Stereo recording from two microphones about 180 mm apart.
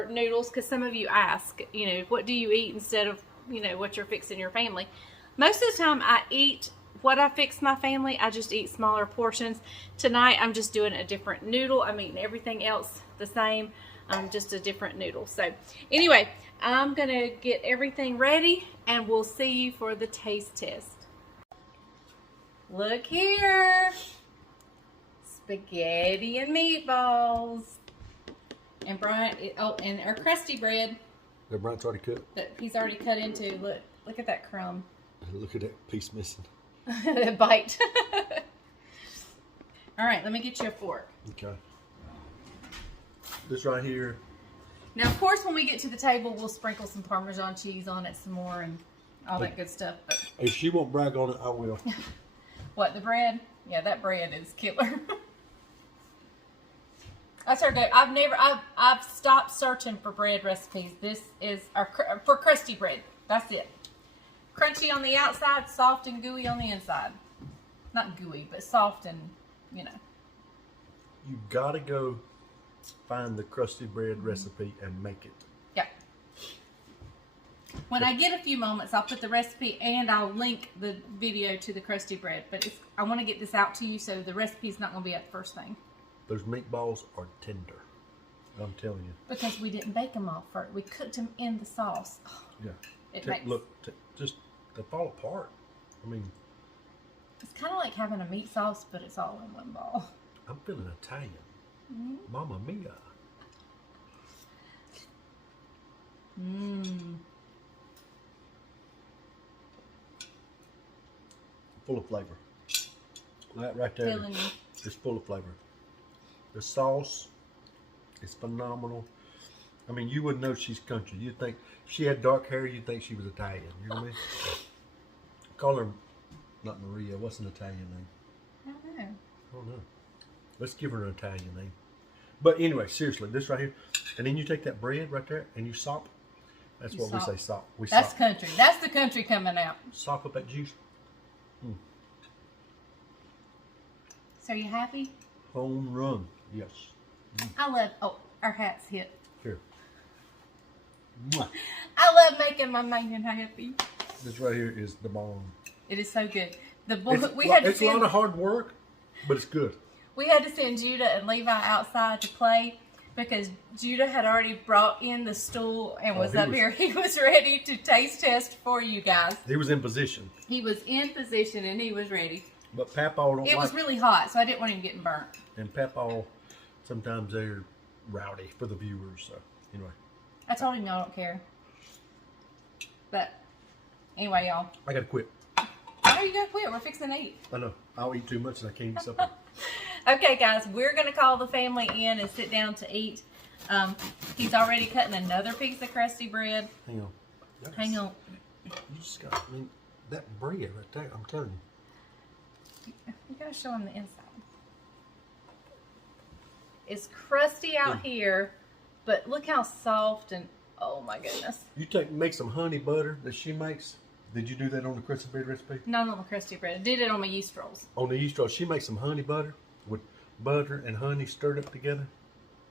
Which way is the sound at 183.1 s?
15° left (ahead or behind).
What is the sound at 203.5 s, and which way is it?
A woman's voice, 10° left (ahead or behind).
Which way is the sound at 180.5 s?
20° left (ahead or behind).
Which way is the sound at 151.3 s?
10° left (ahead or behind).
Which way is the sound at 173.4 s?
15° left (ahead or behind).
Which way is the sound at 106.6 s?
15° left (ahead or behind).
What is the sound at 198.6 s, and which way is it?
Speech, 25° right (ahead or behind).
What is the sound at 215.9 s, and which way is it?
A woman's voice, 10° left (ahead or behind).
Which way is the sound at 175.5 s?
5° right (ahead or behind).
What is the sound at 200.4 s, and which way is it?
Speech, 25° right (ahead or behind).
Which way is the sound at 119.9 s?
5° right (ahead or behind).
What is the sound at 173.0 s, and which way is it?
Speech, 5° right (ahead or behind).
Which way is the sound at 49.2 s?
15° left (ahead or behind).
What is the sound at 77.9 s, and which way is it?
A woman's voice, 20° left (ahead or behind).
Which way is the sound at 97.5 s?
20° left (ahead or behind).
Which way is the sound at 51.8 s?
15° left (ahead or behind).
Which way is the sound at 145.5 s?
5° right (ahead or behind).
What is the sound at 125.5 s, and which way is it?
Speech, 10° right (ahead or behind).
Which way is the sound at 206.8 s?
5° left (ahead or behind).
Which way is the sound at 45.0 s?
10° left (ahead or behind).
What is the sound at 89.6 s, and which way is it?
A woman's voice, 20° left (ahead or behind).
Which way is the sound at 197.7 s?
10° left (ahead or behind).